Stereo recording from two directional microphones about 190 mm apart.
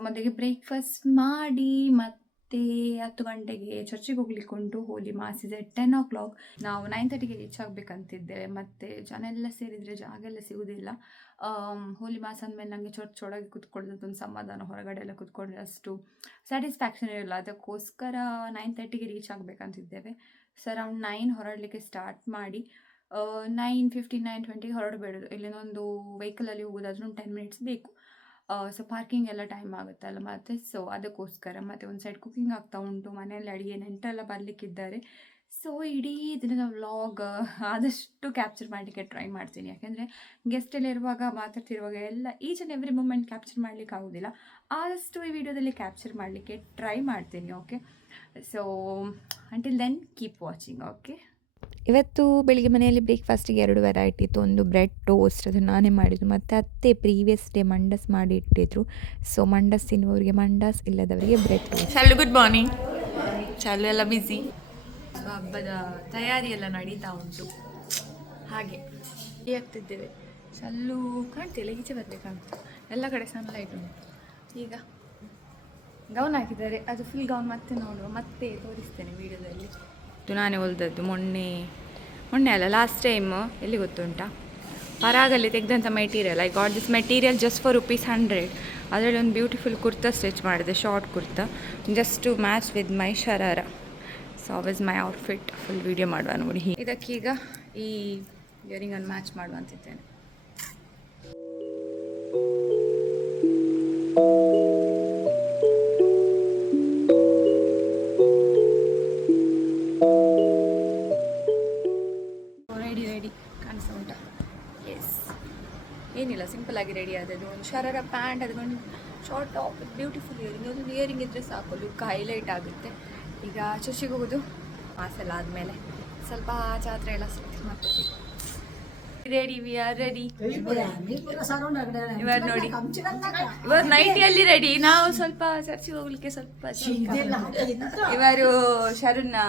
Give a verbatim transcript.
ಮೊದಲಿಗೆ ಬ್ರೇಕ್ಫಾಸ್ಟ್ ಮಾಡಿ ಮತ್ತೆ ಹತ್ತು ಗಂಟೆಗೆ ಚರ್ಚಿಗೆ ಹೋಗ್ಲಿಕ್ಕೆ ಉಂಟು. ಹೋಲಿ ಮಾಸ್ ಇದೆ ಟೆನ್ ಓ ಕ್ಲಾಕ್. ನಾವು ನೈನ್ ತರ್ಟಿಗೆ ರೀಚ್ ಆಗಬೇಕಂತಿದ್ದೇವೆ. ಮತ್ತು ಜನ ಎಲ್ಲ ಸೇರಿದರೆ ಜಾಗ ಎಲ್ಲ ಸಿಗೋದಿಲ್ಲ. ಹೋಲಿ ಮಾಸ್ ಅಂದಮೇಲೆ ನನಗೆ ಚರ್ಚ್ ಒಳಗೆ ಕುತ್ಕೊಳ್ಳೋದು ಒಂದು ಸಮಾಧಾನ, ಹೊರಗಡೆ ಎಲ್ಲ ಕುತ್ಕೊಂಡ್ರೆ ಅಷ್ಟು ಸ್ಯಾಟಿಸ್ಫ್ಯಾಕ್ಷನ್ ಇರಲ್ಲ. ಅದಕ್ಕೋಸ್ಕರ ನೈನ್ ತರ್ಟಿಗೆ reach ಆಗಬೇಕಂತಿದ್ದೇವೆ. So around nine ಹೊರಡಲಿಕ್ಕೆ start ಮಾಡಿ ನೈನ್ ಫಿಫ್ಟಿ ನೈನ್ ಟ್ವೆಂಟಿಗೆ ಹೊರಡಬೇಡೋದು. ಇಲ್ಲಿನೊಂದು ವೆಹಿಕಲಲ್ಲಿ ಹೋಗೋದಾದ್ರೂ ಒಂದು ಟೆನ್ ಮಿನಿಟ್ಸ್ ಬೇಕು. ಸೊ ಪಾರ್ಕಿಂಗ್ ಎಲ್ಲ ಟೈಮ್ ಆಗುತ್ತಲ್ಲ ಮತ್ತು ಸೊ ಅದಕ್ಕೋಸ್ಕರ. ಮತ್ತು ಒಂದು ಸೈಡ್ ಕುಕಿಂಗ್ ಆಗ್ತಾ ಉಂಟು, ಮನೆಯಲ್ಲಿ ಅಡುಗೆ ನೆಂಟರೆಲ್ಲ ಬರಲಿಕ್ಕಿದ್ದಾರೆ. ಸೊ ಇಡೀ ದಿನದ ವ್ಲಾಗ್ ಆದಷ್ಟು ಕ್ಯಾಪ್ಚರ್ ಮಾಡಲಿಕ್ಕೆ ಟ್ರೈ ಮಾಡ್ತೀನಿ. ಯಾಕೆಂದರೆ ಗೆಸ್ಟೆಲ್ಲ ಇರುವಾಗ ಮಾತಾಡ್ತಿರುವಾಗ ಎಲ್ಲ each and every moment capture ಮಾಡಲಿಕ್ಕೆ ಆಗೋದಿಲ್ಲ. ಆದಷ್ಟು ಈ ವಿಡಿಯೋದಲ್ಲಿ ಕ್ಯಾಪ್ಚರ್ ಮಾಡಲಿಕ್ಕೆ ಟ್ರೈ ಮಾಡ್ತೀನಿ. Okay, so until then keep watching. Okay, ಇವತ್ತು ಬೆಳಿಗ್ಗೆ ಮನೆಯಲ್ಲಿ ಬ್ರೇಕ್ಫಾಸ್ಟಿಗೆ ಎರಡು ವೆರೈಟಿ ಇತ್ತು. ಒಂದು ಬ್ರೆಡ್ ಟೋಸ್ಟ್, ಅದನ್ನು ನಾನೇ ಮಾಡಿದ್ದು, ಮತ್ತು ಅತ್ತೆ ಪ್ರೀವಿಯಸ್ ಡೇ ಮಂಡಸ್ ಮಾಡಿ ಇಟ್ಟಿದ್ರು. ಸೊ ಮಂಡಸ್ ತಿನ್ನುವವರಿಗೆ ಮಂಡಸ್, ಇಲ್ಲದವರಿಗೆ ಬ್ರೆಡ್ ಟೋಸ್ಟ್. ಚಾಲು ಗುಡ್ ಮಾರ್ನಿಂಗ್. ಚಾಲು ಎಲ್ಲ ಬ್ಯುಸಿ. ಹಬ್ಬದ ತಯಾರಿ ಎಲ್ಲ ನಡೀತಾ ಉಂಟು. ಹಾಗೆ ಆಗ್ತಿದ್ದೇವೆ. ಚಲ್ಲು ಕಾಣ್ತಿಲ್ಲ, ಈಚೆ ಬರಬೇಕಂತ. ಎಲ್ಲ ಕಡೆ ಸನ್ಲೈಟ್ ಉಂಟು. ಈಗ ಗೌನ್ ಹಾಕಿದ್ದಾರೆ, ಅದು ಫುಲ್ ಗೌನ್ ಮತ್ತೆ ನೋಡುವ, ಮತ್ತೆ ತೋರಿಸ್ತೇನೆ ವೀಡಿಯೋದಲ್ಲಿ. ಇದು ನಾನೇ ಹೊಲ್ದದ್ದು. ಮೊನ್ನೆ ಮೊನ್ನೆ ಅಲ್ಲ ಲಾಸ್ಟ್ ಟೈಮ್ ಎಲ್ಲಿ ಗೊತ್ತುಂಟಾ, ಪರಾಗಲ್ಲಿ ತೆಗೆದಂಥ material. I got this material just for rupees hundred. ಅದರಲ್ಲಿ ಒಂದು ಬ್ಯೂಟಿಫುಲ್ ಕುರ್ತಾ ಸ್ಟಿಚ್ ಮಾಡಿದೆ, short kurta, just to match with my sharara. So was my outfit. Full video ಮಾಡುವ ನೋಡಿ. ಇದಕ್ಕೀಗ ಈ ಇಯರಿಂಗನ್ನು ಮ್ಯಾಚ್ ಮಾಡುವಂತಿದ್ದೇನೆ. ಏನಿಲ್ಲ, ಸಿಂಪಲ್ ಆಗಿ ರೆಡಿ ಆದದ್ದು. ಒಂದು ಶರಾರ ಪ್ಯಾಂಟ್, ಅದಕ್ಕೊಂದು ಶಾರ್ಟ್ ಟಾಪ್, ಬ್ಯೂಟಿಫುಲ್ ಇಯರಿಂಗ್. ಒಂದು ಇಯರಿಂಗ್ ಇದ್ದರೆ ಸಾಕು, ಲುಕ್ ಹೈಲೈಟ್ ಆಗುತ್ತೆ. ಈಗ ಚರ್ಚಿಗೆ ಹೋಗೋದು ಮಾಸೆಲ್ಲ ಆದಮೇಲೆ ಸ್ವಲ್ಪ ಜಾತ್ರೆ ಎಲ್ಲ ಸಿಗ್ತದೆ ಮತ್ತೆ. Ready, we are ready. ಇವಾಗ ನೋಡಿ, ಇವಾಗ ನೈಟಿಯಲ್ಲಿ ರೆಡಿ. ನಾವು ಸ್ವಲ್ಪ ಚರ್ಚಿಗೆ ಹೋಗ್ಲಿಕ್ಕೆ ಸ್ವಲ್ಪ ಇವರು ಶರಣ್ನ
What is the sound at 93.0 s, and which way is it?
Speech, 5° left (ahead or behind).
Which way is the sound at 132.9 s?
10° left (ahead or behind).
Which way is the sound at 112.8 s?
Centre (ahead or behind).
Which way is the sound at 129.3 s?
5° right (ahead or behind).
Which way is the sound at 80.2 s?
5° left (ahead or behind).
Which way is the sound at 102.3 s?
Centre (ahead or behind).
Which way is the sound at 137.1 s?
20° left (ahead or behind).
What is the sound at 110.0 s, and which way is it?
Music, centre (ahead or behind).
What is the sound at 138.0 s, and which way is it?
A woman's voice, 20° right (ahead or behind).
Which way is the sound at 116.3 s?
Centre (ahead or behind).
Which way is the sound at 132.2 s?
10° right (ahead or behind).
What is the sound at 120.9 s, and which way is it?
A woman's voice, centre (ahead or behind).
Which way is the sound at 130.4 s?
20° left (ahead or behind).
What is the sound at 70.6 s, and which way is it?
A woman's voice, 15° left (ahead or behind).